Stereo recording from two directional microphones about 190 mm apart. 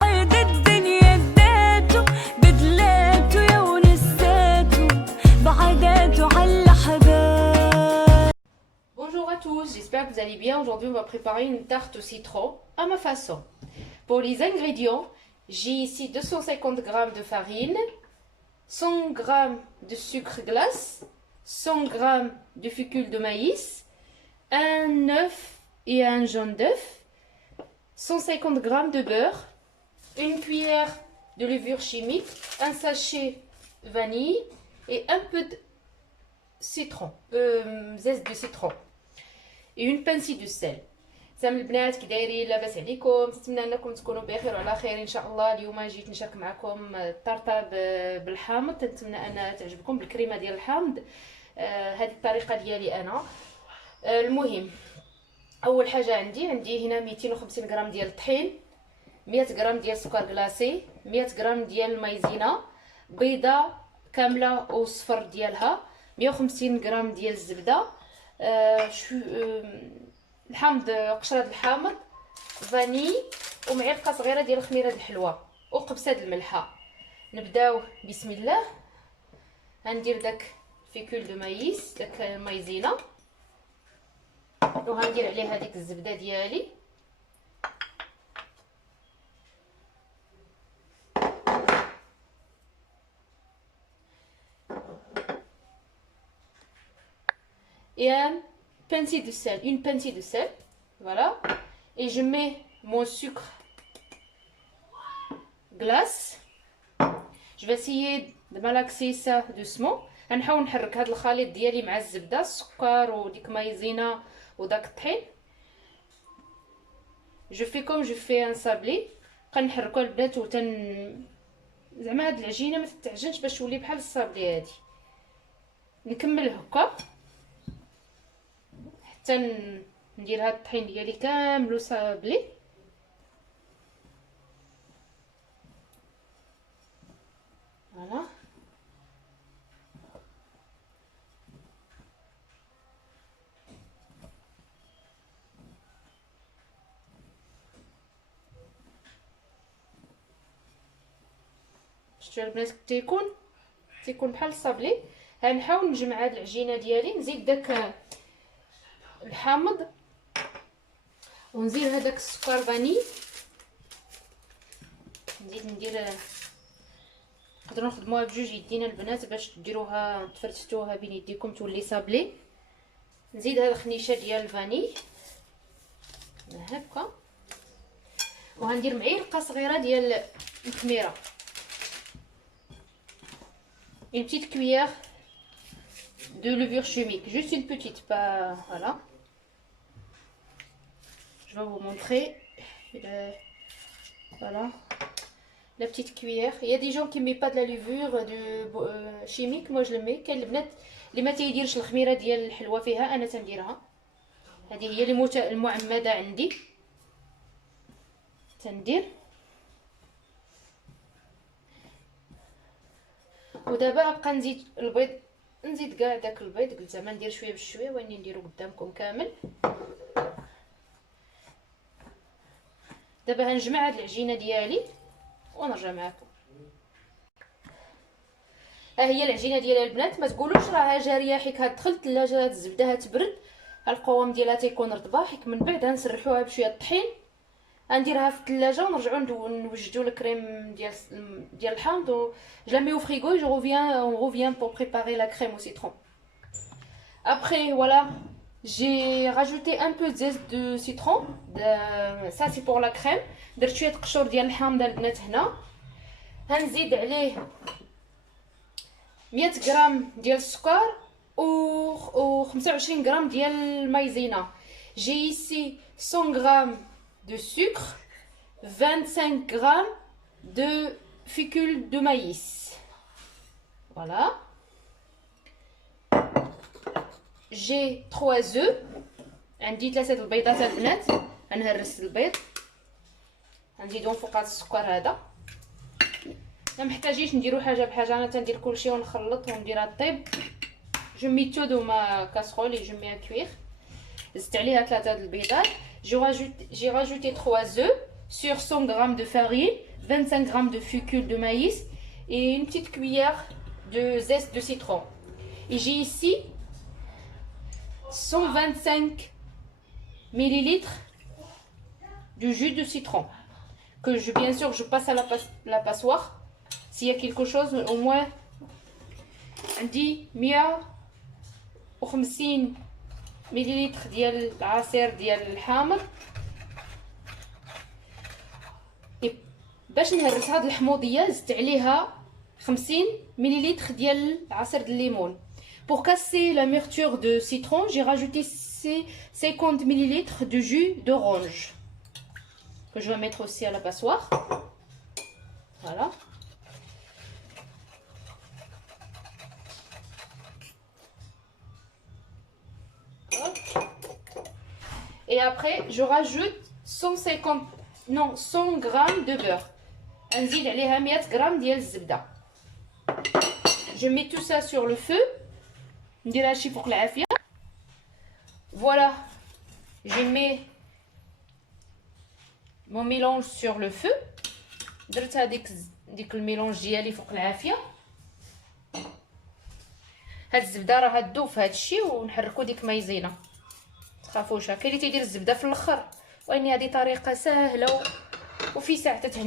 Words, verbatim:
قيد الدنيا اديته بدليته يا ونسيته بعداته على حباب. Bonjour à tous, j'espère que vous allez bien. Aujourd'hui on va préparer une tarte au citron à ma façon. Pour les ingrédients, j'ai ici deux cent cinquante grammes de farine, cent grammes de sucre glace, cent grammes de fécule de maïs, un œuf et un jaune d'œuf, cent cinquante grammes de beurre, une cuillère de levure chimique, un sachet vanille et un peu de citron, euh, zeste de citron et une pincée de sel. سلام البنات، كي دايرين؟ لاباس عليكم؟ نتمنى انكم تكونوا بخير وعلى خير ان شاء الله. اليوم جيت نشارك معكم الطرطه بالحامض، نتمنى انها تعجبكم بالكريمه ديال الحامض. آه هذه الطريقه ديالي انا. آه المهم اول حاجه عندي عندي هنا مئتين وخمسين غرام ديال الطحين، مئة غرام ديال السكر كلاصي، مئة غرام ديال المايزينا، بيضه كامله والصفر ديالها، مئة وخمسين غرام ديال الزبده، آه شو آه الحامض قشره الحامض، فاني ومعلقه صغيره ديال خميره الحلوى وقبصه الملحه. نبداو بسم الله. غندير داك فيكول دو مايس، داك المايزينا، وغندير عليه هذيك الزبده ديالي، et pincée de sel, une pincée de sel, voilà, et je mets mon sucre glace. Je vais essayer de malaxer ça doucement. غنحاول نحرك هذا الخليط ديالي مع الزبده السكر وديك مايزينا وداك الطحين. je fais comme je fais un sablé. كنحركو البنات وتن زعما هاد العجينه ما تتعجنش باش تولي بحال الصابلي هادي. نكمل هكا حتى ندير هاد الطحين ديالي كامل صابلي. فوالا شفتوا البنات تيكون تيكون بحال الصابلي. غنحاول نجمع هاد العجينه ديالي، نزيد داك الحامض ونزيد هذاك السكر فاني، نزيد ندير نقدروا نخدموها بجوج يدينا البنات باش ديروها تفرتتوها بين يديكم تولي صابلي. نزيد هذا خنيشه ديال الفاني هكا، وغندير معلقه صغيره ديال الخميره، une petite cuillère de levure chimique, juste une petite, pas voilà. Je vais vous montrer le, voilà la petite cuillère. Il y a des gens qui ne mettent pas de la levure de euh, chimique, moi je le mets. كاين البنات اللي ما تيديرش الخميره ديال الحلوه فيها، انا تنديرها. هذه هي المعمده عندي، تندير ودابا غنبقى نزيد البيض، نزيد كاع داك البيض، قلت زعما ندير شويه بشويه واني نديرو قدامكم كامل. دابا غنجمع هاد العجينه ديالي ونرجع معكم. ها هي العجينه ديالي البنات، ما تقولوش راها جاريه حيت هتدخل الثلاجه هاد الزبده هتبرد، القوام ديالها تيكون رطبه، حيت من بعد غنسرحوها بشويه الطحين، غنديرها في الثلاجه ونرجعوا نوجدوا الكريم ديال ديال الحامض. Je la mets au frigo et je reviens on revient pour préparer la crème au citron. Après voilà, j'ai rajouté un peu de zeste de citron, de... ça c'est pour la crème. درت شويه قشور ديال الحامض البنات هنا. غنزيد عليه مية غرام ديال السكر و خمسة وعشرين غرام ديال المايزينا. J'ai ici cent grammes de sucre, vingt-cinq grammes de fécule de maïs. Voilà. J'ai trois œufs. عندي ثلاثة البيضات البنات، غنهرس البيض غنزيدهم فوق هذا السكر هذا. ما محتاجيش نديرو حاجه بحاجه، انا تندير كلشي ونخلط ونديرها طيب. Je mets tout dans ma casserole et je mets à cuire. زدت عليها ثلاثة د البيضات. J'ai rajouté, j'ai rajouté trois œufs sur cent grammes de farine, vingt-cinq grammes de fécule de maïs et une petite cuillère de zeste de citron. Et j'ai ici cent vingt-cinq millilitres de jus de citron que je, bien sûr je passe à la, pas, la passoire. S'il y a quelque chose, au moins عندي مية وخمسين مليلتر ديال العصير ديال الحامض. باش نهرس هاد الحموضيه زدت عليها خمسين مليلتر ديال عصير الليمون. Pour casser l'amertume de citron, j'ai rajouté cinquante millilitres de jus d'orange que je vais mettre aussi à la passoire. Voilà. Et après, je rajoute cent cinquante, non, cent grammes de beurre. نزيد عليها مية غرام ديال الزبده. Je mets tout ça sur le feu. نديرها شي فوق العافيه. Voilà. Je mets mon mélange sur le feu. درت هذيك ديك الميلونج ديالي فوق العافيه. هاد الزبده راه تذوب في هاد الشيء ونحركو ديك مايزينا. تخافوش، كاين اللي تيدير الزبده في الاخر، واني هذه طريقه سهله وفي ساعه تتهنى.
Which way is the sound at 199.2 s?
20° right (ahead or behind).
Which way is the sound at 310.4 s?
30° right (ahead or behind).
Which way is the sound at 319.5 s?
40° right (ahead or behind).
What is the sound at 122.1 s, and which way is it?
A woman's voice, 35° right (ahead or behind).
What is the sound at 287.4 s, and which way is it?
A woman's voice, 35° right (ahead or behind).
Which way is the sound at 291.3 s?
35° right (ahead or behind).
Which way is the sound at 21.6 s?
30° right (ahead or behind).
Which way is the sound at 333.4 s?
30° right (ahead or behind).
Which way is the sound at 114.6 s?
30° right (ahead or behind).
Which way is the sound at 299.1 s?
35° right (ahead or behind).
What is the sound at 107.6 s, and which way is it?
A woman's voice, 25° right (ahead or behind).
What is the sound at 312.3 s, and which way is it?
Speech, 30° right (ahead or behind).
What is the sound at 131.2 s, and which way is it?
A woman's voice, 35° right (ahead or behind).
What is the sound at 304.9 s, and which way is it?
Speech, 30° right (ahead or behind).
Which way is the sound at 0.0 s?
Centre (ahead or behind).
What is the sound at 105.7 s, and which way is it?
Speech, 35° right (ahead or behind).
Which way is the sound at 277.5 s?
25° right (ahead or behind).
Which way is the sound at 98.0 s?
25° right (ahead or behind).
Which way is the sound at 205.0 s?
35° right (ahead or behind).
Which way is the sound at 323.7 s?
30° right (ahead or behind).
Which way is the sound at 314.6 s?
25° right (ahead or behind).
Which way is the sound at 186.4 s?
25° right (ahead or behind).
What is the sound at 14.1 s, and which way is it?
A woman's voice, 35° right (ahead or behind).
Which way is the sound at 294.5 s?
35° right (ahead or behind).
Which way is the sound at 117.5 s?
30° right (ahead or behind).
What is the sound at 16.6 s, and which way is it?
A woman's voice, 25° right (ahead or behind).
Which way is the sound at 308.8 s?
30° right (ahead or behind).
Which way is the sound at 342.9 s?
35° right (ahead or behind).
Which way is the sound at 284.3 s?
30° right (ahead or behind).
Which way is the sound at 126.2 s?
35° right (ahead or behind).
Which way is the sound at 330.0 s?
30° right (ahead or behind).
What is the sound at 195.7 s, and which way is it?
Speech, 25° right (ahead or behind).